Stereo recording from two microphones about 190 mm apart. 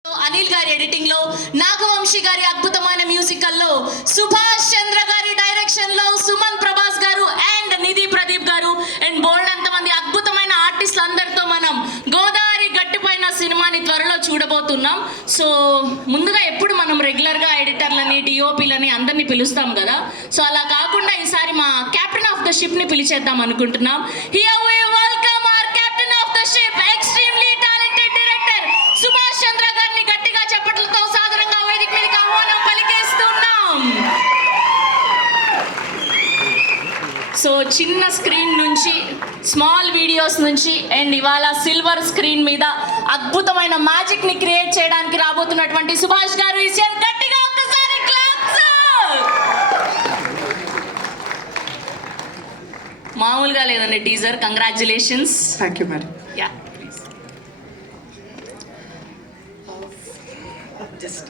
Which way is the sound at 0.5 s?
50° right (ahead or behind).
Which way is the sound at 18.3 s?
65° right (ahead or behind).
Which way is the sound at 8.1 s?
90° right.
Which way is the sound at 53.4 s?
45° right (ahead or behind).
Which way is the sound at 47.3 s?
35° right (ahead or behind).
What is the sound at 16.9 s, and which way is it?
Speech, 65° right (ahead or behind).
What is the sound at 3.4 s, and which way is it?
Music, 50° right (ahead or behind).